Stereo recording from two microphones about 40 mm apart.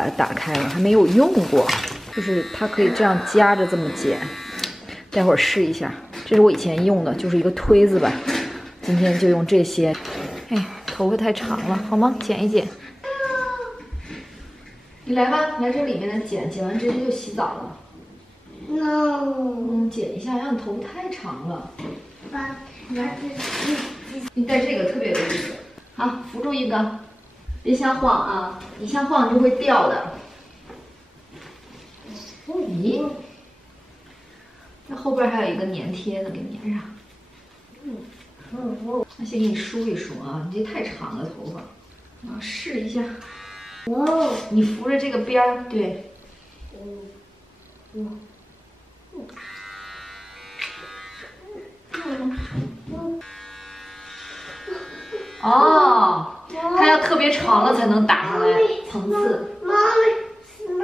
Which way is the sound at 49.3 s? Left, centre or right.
Centre.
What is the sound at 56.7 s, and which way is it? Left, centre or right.
A woman's voice, centre.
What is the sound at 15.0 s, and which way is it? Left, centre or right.
Speech, centre.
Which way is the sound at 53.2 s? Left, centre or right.
Centre.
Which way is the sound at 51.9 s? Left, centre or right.
Centre.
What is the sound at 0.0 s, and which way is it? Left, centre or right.
Speech, centre.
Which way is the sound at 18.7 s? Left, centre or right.
Centre.